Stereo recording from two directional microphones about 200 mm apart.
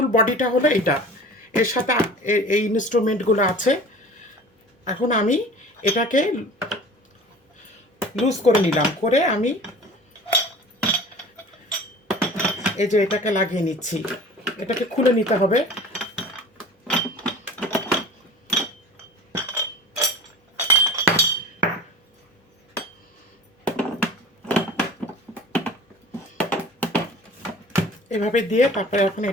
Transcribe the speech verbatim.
বডিটা হলো এটা, এর সাথে এই ইনস্ট্রুমেন্টগুলো আছে। এখন আমি এটাকে লুজ করে নিলাম, করে আমি এই যে এটাকে লাগিয়ে নিচ্ছি। এটাকে খুলে নিতে হবে। এভাবে দিয়ে তারপরে এখন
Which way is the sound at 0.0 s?
40° left (ahead or behind).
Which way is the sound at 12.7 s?
35° left (ahead or behind).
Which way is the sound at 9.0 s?
35° left (ahead or behind).